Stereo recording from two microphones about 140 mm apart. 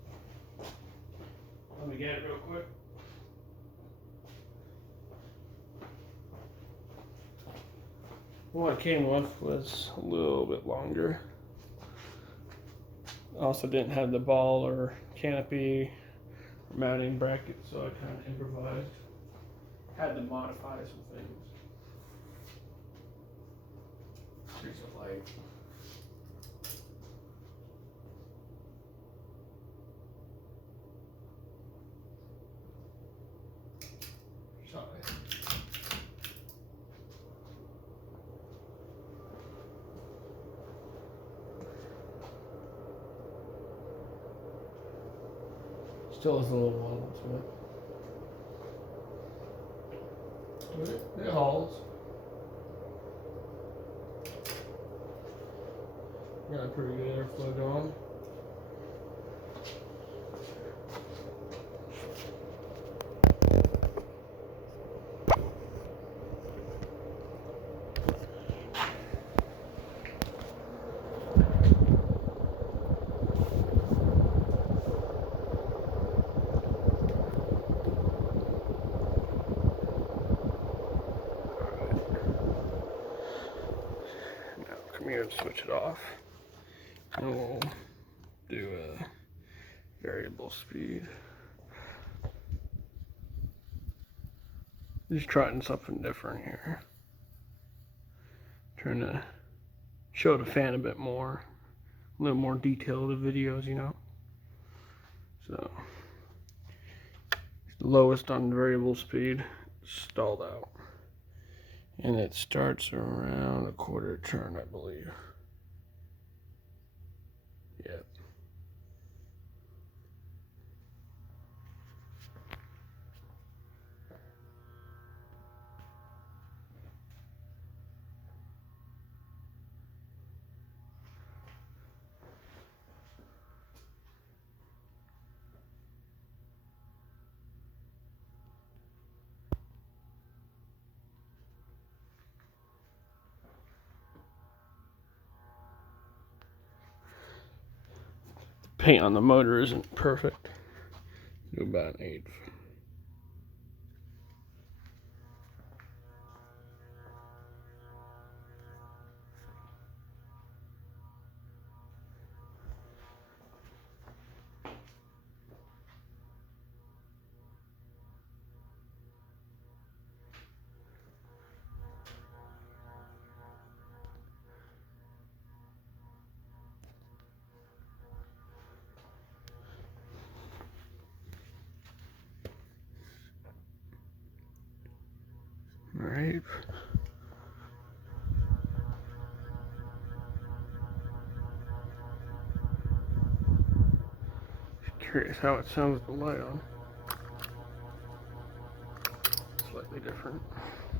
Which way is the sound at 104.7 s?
5° left (ahead or behind).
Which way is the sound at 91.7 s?
20° left (ahead or behind).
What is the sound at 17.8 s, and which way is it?
Speech, 65° left (ahead or behind).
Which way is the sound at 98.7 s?
Centre (ahead or behind).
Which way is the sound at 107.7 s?
25° left (ahead or behind).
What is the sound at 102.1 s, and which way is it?
Speech, 15° left (ahead or behind).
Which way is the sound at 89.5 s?
15° left (ahead or behind).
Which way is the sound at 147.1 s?
25° left (ahead or behind).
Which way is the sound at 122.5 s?
10° right (ahead or behind).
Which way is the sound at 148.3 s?
55° left (ahead or behind).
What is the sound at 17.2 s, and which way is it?
Speech, 45° left (ahead or behind).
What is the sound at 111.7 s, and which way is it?
Speech, 35° right (ahead or behind).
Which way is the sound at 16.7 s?
25° left (ahead or behind).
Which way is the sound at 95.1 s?
Centre (ahead or behind).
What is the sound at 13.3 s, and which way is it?
Speech, 10° right (ahead or behind).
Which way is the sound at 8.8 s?
60° left (ahead or behind).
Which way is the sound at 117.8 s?
30° right (ahead or behind).